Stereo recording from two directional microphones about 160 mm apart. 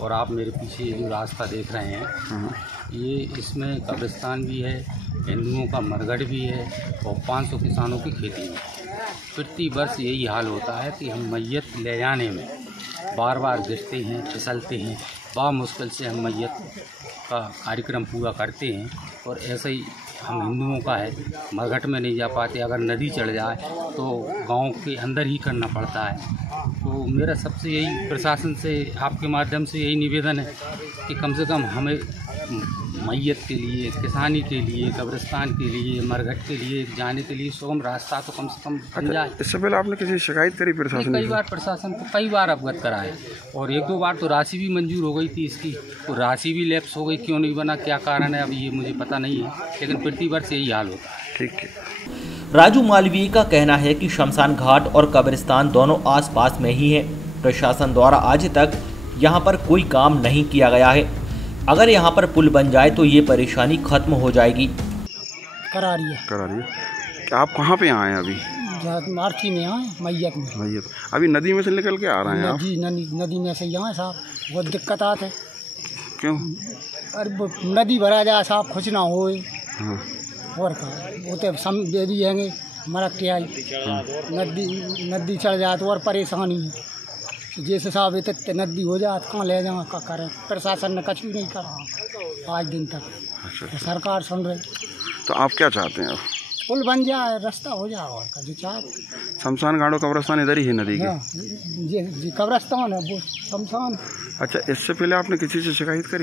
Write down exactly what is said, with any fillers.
और आप मेरे पीछे ये जो रास्ता देख रहे हैं ये इसमें कब्रिस्तान भी है, हिंदुओं का मरगढ़ भी है और पाँच सौ किसानों की खेती है। प्रति वर्ष यही हाल होता है कि हम मैयत ले जाने में बार बार गिरते हैं, फिसलते हैं, बड़ा मुश्किल से हम मैयत का कार्यक्रम पूरा करते हैं। और ऐसे ही हम हिंदुओं का है, मरघट में नहीं जा पाते, अगर नदी चढ़ जाए तो गांव के अंदर ही करना पड़ता है। तो मेरा सबसे यही प्रशासन से आपके माध्यम से यही निवेदन है कि कम से कम हमें मैयत के लिए, किसानी के लिए, कब्रिस्तान के लिए, मरघट के लिए जाने के लिए सुगम रास्ता तो कम से कम बन जाए। इससे पहले आपने किसी शिकायत करी प्रशासन? कई बार प्रशासन को कई बार अवगत कराया और एक दो बार तो राशि भी मंजूर हो गई थी इसकी, तो राशि भी लैप्स हो गई। क्यों नहीं बना, क्या कारण है, अभी ये मुझे पता नहीं है, लेकिन प्रति वर्ष यही हाल होता है। ठीक है। राजू मालवीय का कहना है कि शमशान घाट और कब्रिस्तान दोनों आसपास में ही है। प्रशासन द्वारा आज तक यहाँ पर कोई काम नहीं किया गया है। अगर यहाँ पर पुल बन जाए तो ये परेशानी खत्म हो जाएगी। करारिया करारिया आप कहाँ पे आए हैं अभी? मार्ची में आए, मैयत में। मैयत अभी नदी में से निकल के आ रहे हैं आप? जी नदी, नदी में से आए साहब, बहुत दिक्कत आते। क्यों? अरे नदी भरा जाए साहब, कुछ ना हो। हाँ। और वो तो सम दे दिएंगे मरक के आई। हाँ। नदी नदी चढ़ जाए तो और परेशानी है। जैसे साहब इतने नदी हो जाए कहाँ ले जाए, क्या करें? प्रशासन ने कुछ भी नहीं करा आज दिन तक। अच्छा। सरकार सुन रही। तो आप क्या चाहते हैं? पुल बन जाए, रास्ता हो जाए और का जो चाहते। शमशान घाट और कब्रिस्तान इधर ही है नदी के? जी जी कब्रिस्तान है वो शमशान। अच्छा, इससे पहले आपने किसी से शिकायत करी?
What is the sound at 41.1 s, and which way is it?
Speech, 5° right (ahead or behind).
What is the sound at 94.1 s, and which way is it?
Speech, 5° right (ahead or behind).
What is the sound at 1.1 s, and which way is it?
Speech, 10° right (ahead or behind).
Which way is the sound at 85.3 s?
10° right (ahead or behind).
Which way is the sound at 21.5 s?
5° right (ahead or behind).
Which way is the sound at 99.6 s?
20° right (ahead or behind).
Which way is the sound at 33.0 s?
5° right (ahead or behind).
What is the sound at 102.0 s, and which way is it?
Speech, 5° right (ahead or behind).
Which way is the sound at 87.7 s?
10° right (ahead or behind).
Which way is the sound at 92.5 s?
10° right (ahead or behind).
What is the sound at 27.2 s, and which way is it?
Speech, 5° right (ahead or behind).